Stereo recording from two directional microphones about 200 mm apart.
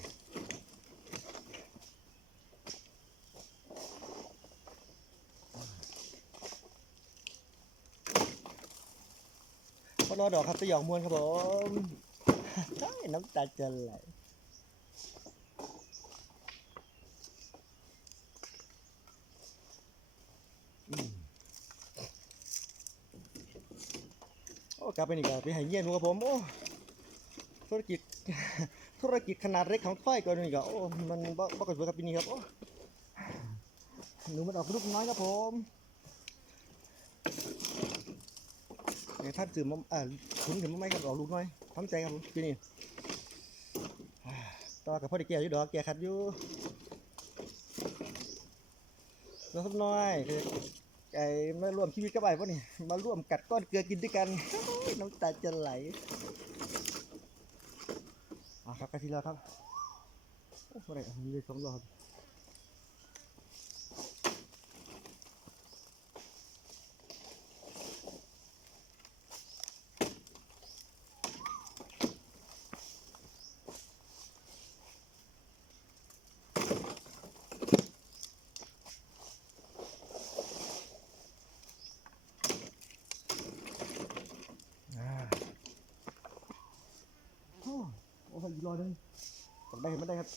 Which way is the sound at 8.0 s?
35° left (ahead or behind).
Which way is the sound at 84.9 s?
45° left (ahead or behind).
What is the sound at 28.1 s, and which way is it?
Speech, 40° left (ahead or behind).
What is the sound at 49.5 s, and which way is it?
Speech, 35° left (ahead or behind).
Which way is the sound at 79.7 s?
30° left (ahead or behind).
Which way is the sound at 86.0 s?
40° left (ahead or behind).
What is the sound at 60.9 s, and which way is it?
Speech, 25° left (ahead or behind).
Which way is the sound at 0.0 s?
35° left (ahead or behind).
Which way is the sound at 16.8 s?
35° left (ahead or behind).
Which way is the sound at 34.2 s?
35° left (ahead or behind).